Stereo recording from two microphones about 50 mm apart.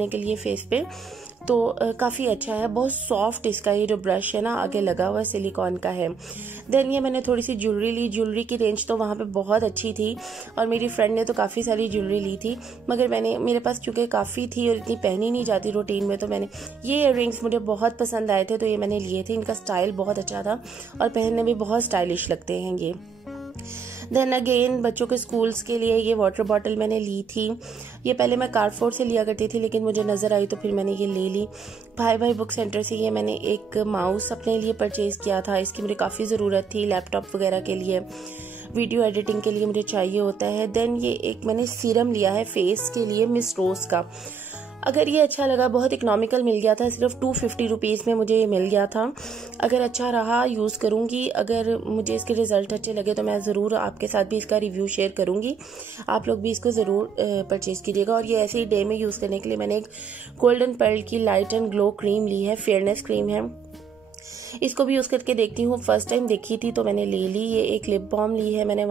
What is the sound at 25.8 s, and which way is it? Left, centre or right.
Music, right.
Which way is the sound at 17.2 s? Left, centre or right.
Right.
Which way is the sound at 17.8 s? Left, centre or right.
Right.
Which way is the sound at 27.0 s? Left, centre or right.
Right.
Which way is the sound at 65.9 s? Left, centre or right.
Right.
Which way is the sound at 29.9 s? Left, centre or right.
Right.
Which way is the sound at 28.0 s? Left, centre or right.
Right.